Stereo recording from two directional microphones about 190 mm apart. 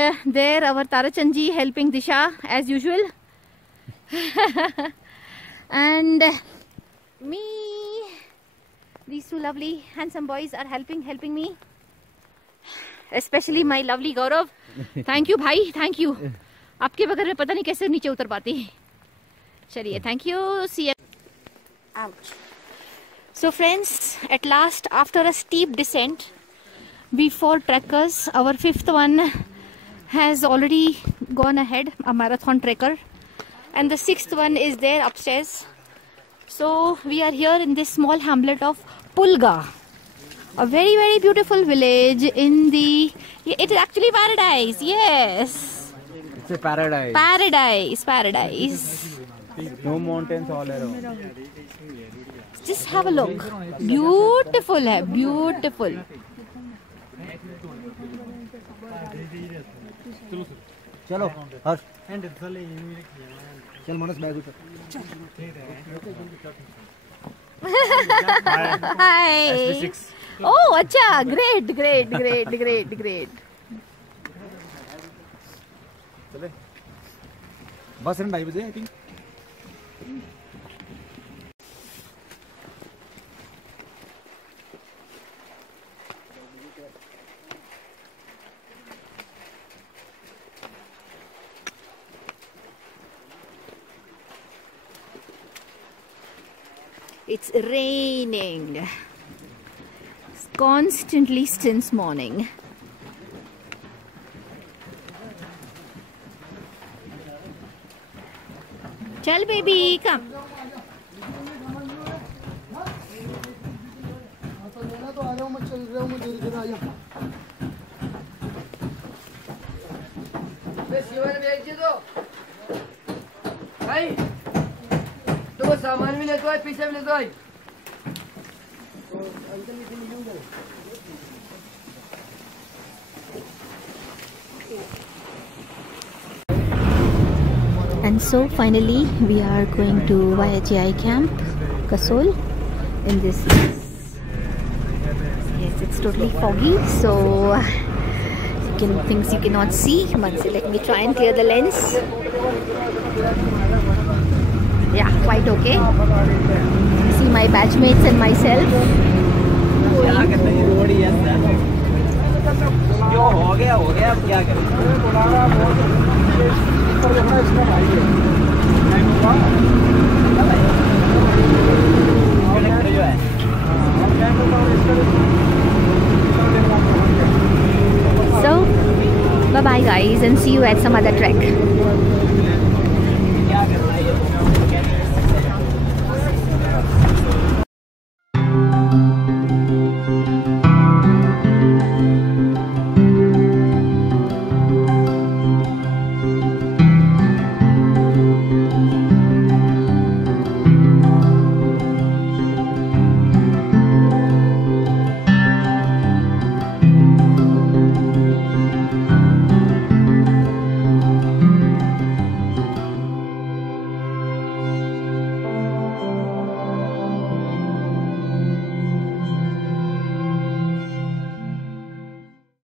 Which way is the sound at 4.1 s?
5° left (ahead or behind).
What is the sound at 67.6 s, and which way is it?
Speech, 20° left (ahead or behind).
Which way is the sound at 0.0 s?
10° left (ahead or behind).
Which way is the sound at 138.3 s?
20° left (ahead or behind).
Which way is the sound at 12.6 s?
15° left (ahead or behind).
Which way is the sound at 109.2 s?
35° left (ahead or behind).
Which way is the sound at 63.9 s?
50° left (ahead or behind).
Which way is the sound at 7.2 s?
5° left (ahead or behind).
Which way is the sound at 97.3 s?
35° left (ahead or behind).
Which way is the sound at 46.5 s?
10° left (ahead or behind).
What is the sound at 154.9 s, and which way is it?
Speech, 10° left (ahead or behind).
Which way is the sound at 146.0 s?
10° left (ahead or behind).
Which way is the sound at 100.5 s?
45° left (ahead or behind).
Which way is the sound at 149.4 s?
40° left (ahead or behind).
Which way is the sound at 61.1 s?
20° right (ahead or behind).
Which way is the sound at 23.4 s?
40° left (ahead or behind).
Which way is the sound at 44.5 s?
30° left (ahead or behind).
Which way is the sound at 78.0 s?
15° right (ahead or behind).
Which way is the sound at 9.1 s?
Centre (ahead or behind).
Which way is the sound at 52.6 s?
30° left (ahead or behind).